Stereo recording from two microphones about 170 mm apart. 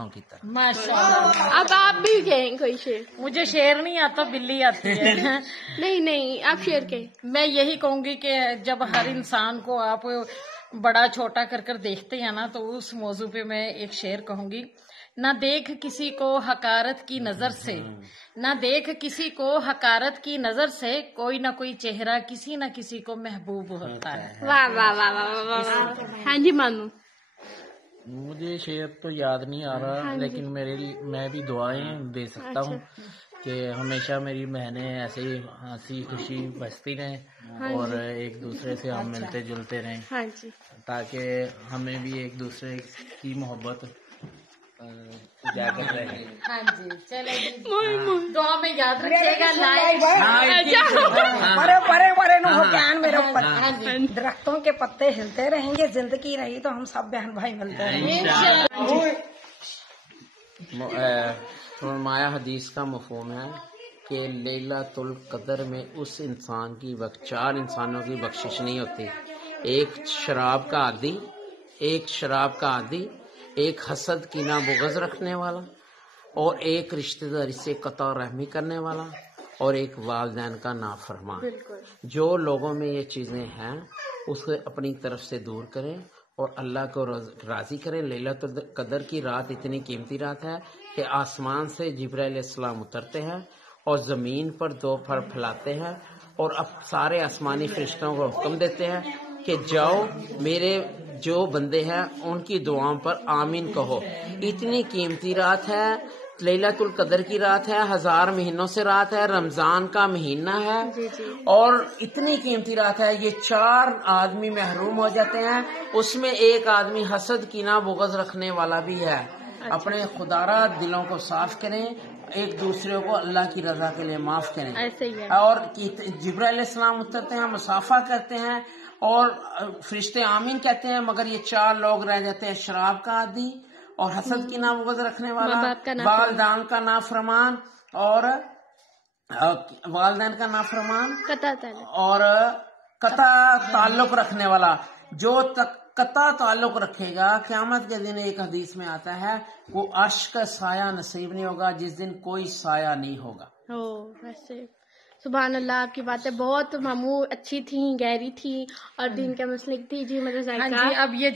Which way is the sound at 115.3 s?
10° right (ahead or behind).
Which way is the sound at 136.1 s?
20° right (ahead or behind).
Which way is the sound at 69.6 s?
Centre (ahead or behind).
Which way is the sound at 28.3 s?
5° right (ahead or behind).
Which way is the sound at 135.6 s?
Centre (ahead or behind).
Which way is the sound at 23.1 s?
Centre (ahead or behind).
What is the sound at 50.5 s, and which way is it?
A man's voice, centre (ahead or behind).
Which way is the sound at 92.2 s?
5° right (ahead or behind).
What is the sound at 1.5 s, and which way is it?
A woman's voice, centre (ahead or behind).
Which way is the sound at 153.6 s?
Centre (ahead or behind).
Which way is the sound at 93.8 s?
10° right (ahead or behind).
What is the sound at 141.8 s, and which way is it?
A man's voice, 20° right (ahead or behind).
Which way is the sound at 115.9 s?
Centre (ahead or behind).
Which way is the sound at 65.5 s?
Centre (ahead or behind).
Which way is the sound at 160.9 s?
10° right (ahead or behind).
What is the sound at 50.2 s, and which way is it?
Speech, 15° right (ahead or behind).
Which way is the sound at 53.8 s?
10° left (ahead or behind).